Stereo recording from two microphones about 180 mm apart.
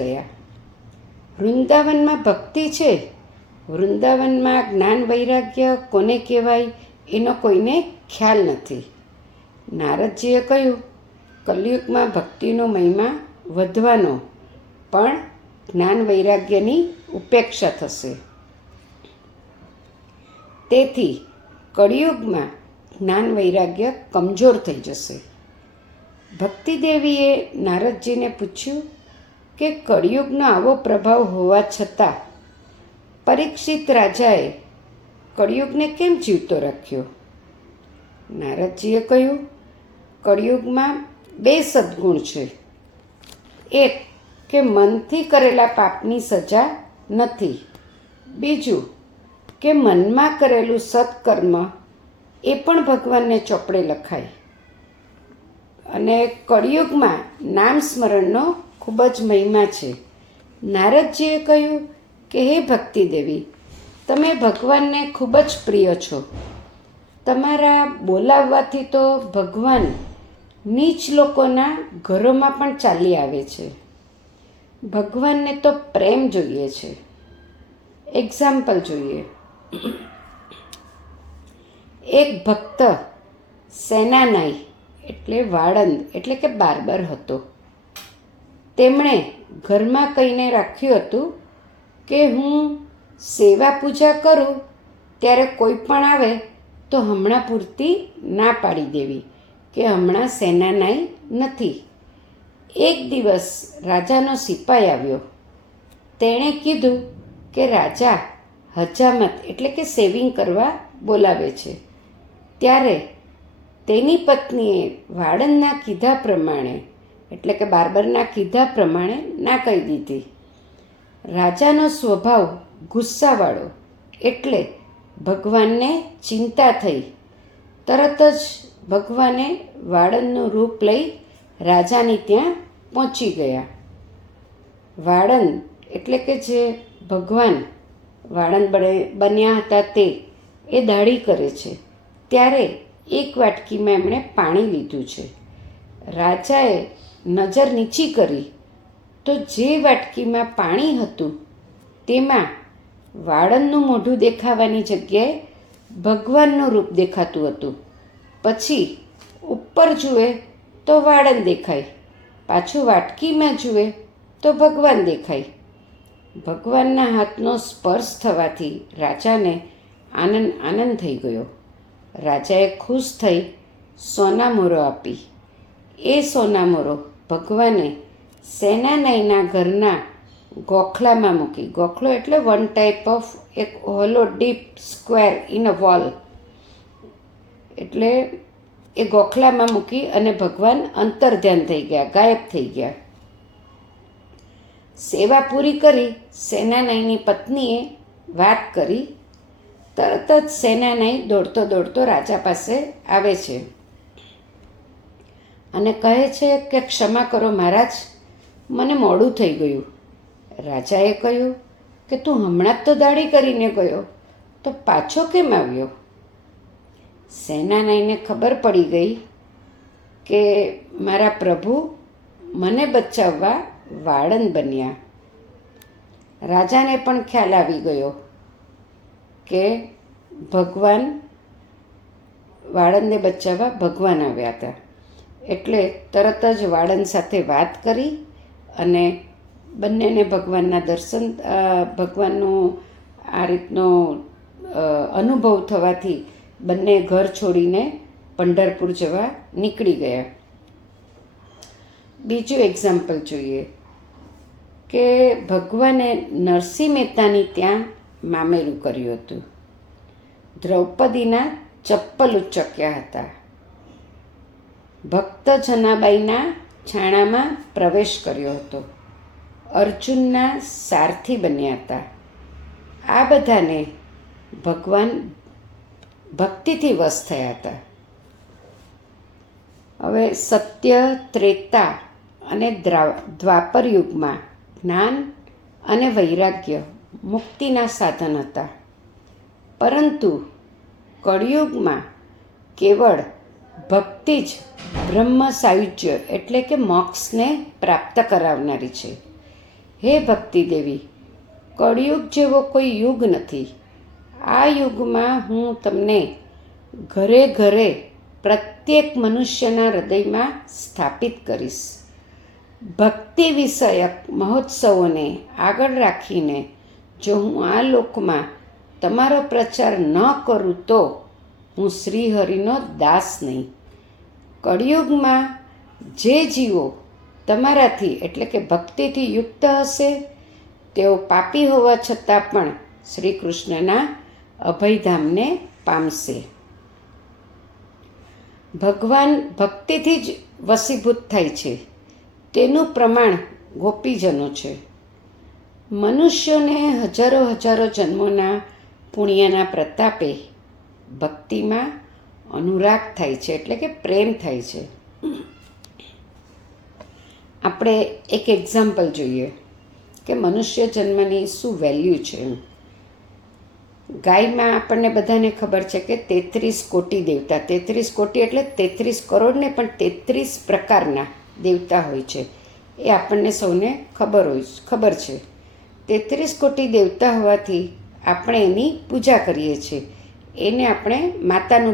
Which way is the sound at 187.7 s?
35° left (ahead or behind).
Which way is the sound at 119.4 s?
35° left (ahead or behind).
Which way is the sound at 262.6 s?
40° left (ahead or behind).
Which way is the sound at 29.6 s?
35° left (ahead or behind).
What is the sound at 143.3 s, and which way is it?
A woman's voice, 35° left (ahead or behind).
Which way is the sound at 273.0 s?
40° left (ahead or behind).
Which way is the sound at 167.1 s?
35° left (ahead or behind).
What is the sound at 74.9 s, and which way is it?
A woman's voice, 35° left (ahead or behind).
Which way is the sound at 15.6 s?
40° left (ahead or behind).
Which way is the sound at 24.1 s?
35° left (ahead or behind).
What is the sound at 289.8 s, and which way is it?
A woman's voice, 35° left (ahead or behind).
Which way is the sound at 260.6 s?
40° left (ahead or behind).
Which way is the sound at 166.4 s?
35° left (ahead or behind).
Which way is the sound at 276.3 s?
40° left (ahead or behind).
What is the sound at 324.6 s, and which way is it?
A woman's voice, 35° left (ahead or behind).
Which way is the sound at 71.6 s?
35° left (ahead or behind).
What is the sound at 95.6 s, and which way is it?
A woman's voice, 35° left (ahead or behind).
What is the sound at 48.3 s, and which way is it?
A woman's voice, 35° left (ahead or behind).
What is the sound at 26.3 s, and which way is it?
A woman's voice, 40° left (ahead or behind).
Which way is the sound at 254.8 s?
40° left (ahead or behind).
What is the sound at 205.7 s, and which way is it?
A woman's voice, 35° left (ahead or behind).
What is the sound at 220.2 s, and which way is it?
A woman's voice, 40° left (ahead or behind).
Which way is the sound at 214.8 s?
40° left (ahead or behind).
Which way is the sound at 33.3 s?
40° left (ahead or behind).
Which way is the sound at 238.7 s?
40° left (ahead or behind).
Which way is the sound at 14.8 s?
40° left (ahead or behind).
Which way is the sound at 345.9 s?
35° left (ahead or behind).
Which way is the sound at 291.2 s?
35° left (ahead or behind).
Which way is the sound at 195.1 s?
40° left (ahead or behind).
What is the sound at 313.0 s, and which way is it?
A woman's voice, 35° left (ahead or behind).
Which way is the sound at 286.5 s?
35° left (ahead or behind).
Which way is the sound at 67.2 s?
35° left (ahead or behind).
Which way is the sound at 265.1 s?
40° left (ahead or behind).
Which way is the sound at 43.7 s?
35° left (ahead or behind).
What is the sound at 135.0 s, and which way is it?
A woman's voice, 35° left (ahead or behind).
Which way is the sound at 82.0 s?
35° left (ahead or behind).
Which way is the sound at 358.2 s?
40° left (ahead or behind).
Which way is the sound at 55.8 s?
35° left (ahead or behind).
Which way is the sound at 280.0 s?
30° left (ahead or behind).